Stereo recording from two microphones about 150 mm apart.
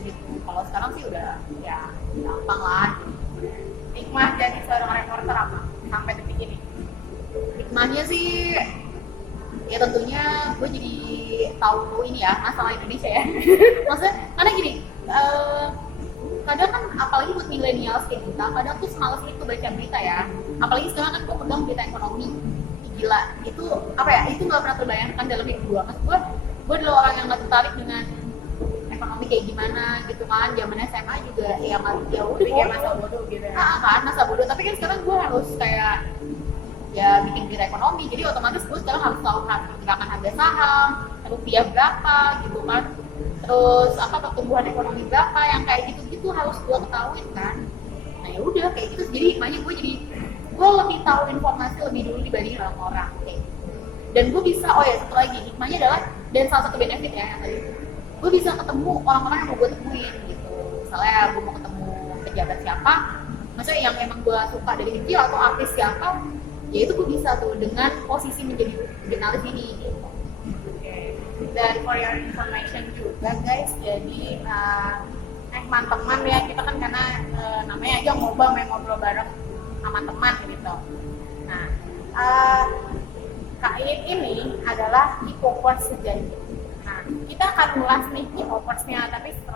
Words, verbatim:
gitu. Kalau sekarang sih udah ya gampang lah. Hikmah jadi seorang reporter apa sampai detik ini? Hikmahnya sih ya tentunya gue jadi tahu ini ya masalah Indonesia ya. Maksudnya karena gini, uh, kadang kan apalagi buat milenial kayak kita, kadang tuh semalas itu baca berita ya. Apalagi sekarang kan gue pegang berita ekonomi. Gila, itu apa ya? Itu nggak pernah terbayangkan dalam hidup gue. Maksud gue, gue adalah orang yang nggak tertarik dengan ekonomi kayak gimana gitu kan. Zaman S M A juga ya masih jauh kayak masa bodoh gitu ya. Ah kan masa bodoh. Tapi kan sekarang gue harus kayak ya bikin berita ekonomi. Jadi otomatis gue sekarang harus tahu pergerakan harga saham, rupiah berapa gitu kan. Terus apa pertumbuhan ekonomi berapa yang kayak gitu-gitu harus gue ketahuin kan. Nah ya udah kayak gitu. Jadi hikmahnya gue jadi gue lebih tahu informasi lebih dulu dibanding orang-orang kayak gitu. Dan gue bisa, oh ya satu lagi hikmahnya adalah, dan salah satu benefit ya yang tadi, gue bisa ketemu orang-orang yang mau gue temuin gitu. Misalnya gue mau ketemu pejabat siapa, maksudnya yang emang gue suka dari kecil atau artis siapa, ya itu gue bisa tuh dengan posisi menjadi jurnalis ini gitu. Dan for your information juga guys, jadi uh, eh teman-teman ya, kita kan karena uh, namanya aja ngobrol, main ngobrol bareng sama teman gitu. Nah, uh, Kak Iit ini adalah K-popers sejati. Nah, kita akan ulas nih K-popersnya, tapi setelah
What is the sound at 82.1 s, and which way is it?
Speech, 25° left (ahead or behind).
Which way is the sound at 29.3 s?
25° right (ahead or behind).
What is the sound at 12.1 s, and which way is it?
A woman's voice, 25° right (ahead or behind).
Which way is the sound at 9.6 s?
25° right (ahead or behind).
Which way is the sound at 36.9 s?
25° right (ahead or behind).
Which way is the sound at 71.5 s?
25° left (ahead or behind).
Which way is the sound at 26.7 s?
25° right (ahead or behind).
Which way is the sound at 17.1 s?
25° right (ahead or behind).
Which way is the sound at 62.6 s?
25° right (ahead or behind).